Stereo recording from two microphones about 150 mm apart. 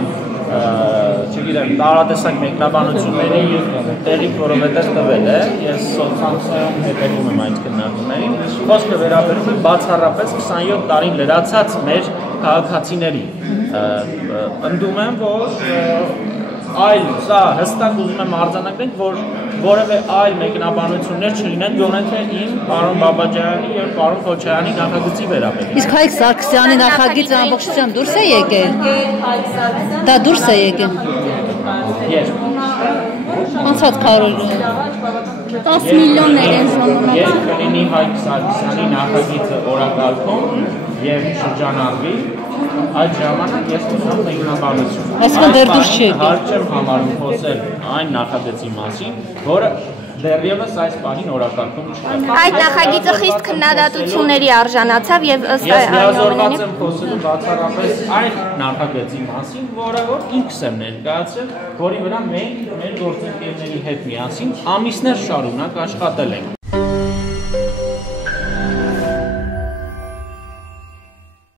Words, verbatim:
չգիտեմ, տարատեսակ մեկնաբանությունների տեղիք որովհետև տվել է, ես սոցցանցերում հետևում եմ այդ քննարկումներին, խոսքը վերաբերում է բացառապես քսանյոթ տարին լրացած մեր քաղաքացիների։ Ընդդում եմ, որ այլ, սա հստակ ուզում եմ արձանագրենք, որ որևէ այլ մեկնաբանություններ չլինեն, գոնե թե իմ պարոն Բաբաջանյանի եւ պարոն Քոչարյանի նախագծի վերաբերյալ։ Իսկ Հայկ Սարգսյանի նախագիծը ամբողջությամբ դուրս է եկել։ Դա դուրս է եկել։ Երբ։ Անցած քարորը տասը միլիոններ են ժամանակ։ Երբ կլինի Հայկ Սարգսյանի նախագիծը օրակարգում եւ շրջանառվի, այդ ժամանակ ես ունեմ մեկնաբանություն։ Այսինքն դեռ դուրս չի եկել։ Հարկ չեմ համարում խոսել այն նախագծի մասին, որը դեռևս այս պահին օրակարգում չկա։ Այդ նախագիծը խիստ քննադատությունների արժանացավ եւ ըստ Ես հաջողված եմ խոսելու բացառապես այն նախագծի մասին, որը որ ինքս եմ ներկայացրել, որի վրա մենք մեր գործընկերների հետ միասին ամիսներ շարունակ աշխատել ենք։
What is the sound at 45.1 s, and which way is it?
Speech, 50° left (ahead or behind).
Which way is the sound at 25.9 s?
65° left (ahead or behind).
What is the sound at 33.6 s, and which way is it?
Speech, 50° left (ahead or behind).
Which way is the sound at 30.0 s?
60° left (ahead or behind).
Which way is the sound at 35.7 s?
65° right (ahead or behind).